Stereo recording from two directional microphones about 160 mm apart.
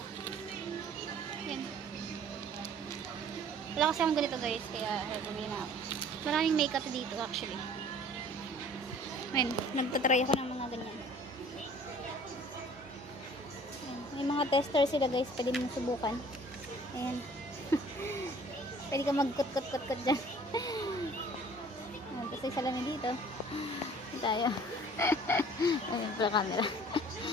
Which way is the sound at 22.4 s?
25° left (ahead or behind).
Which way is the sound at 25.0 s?
15° left (ahead or behind).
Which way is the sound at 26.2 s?
30° left (ahead or behind).